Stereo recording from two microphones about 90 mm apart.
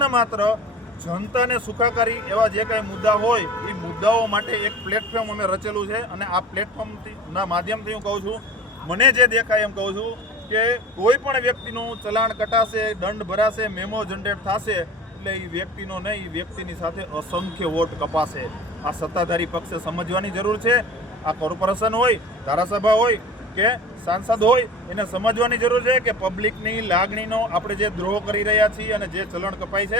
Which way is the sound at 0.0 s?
70° right (ahead or behind).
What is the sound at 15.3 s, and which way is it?
Speech, 65° right (ahead or behind).